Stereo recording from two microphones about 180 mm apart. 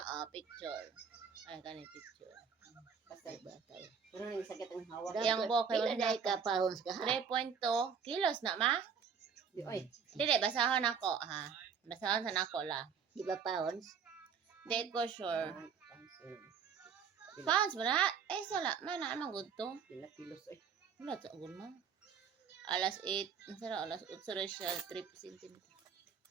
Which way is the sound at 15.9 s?
15° right (ahead or behind).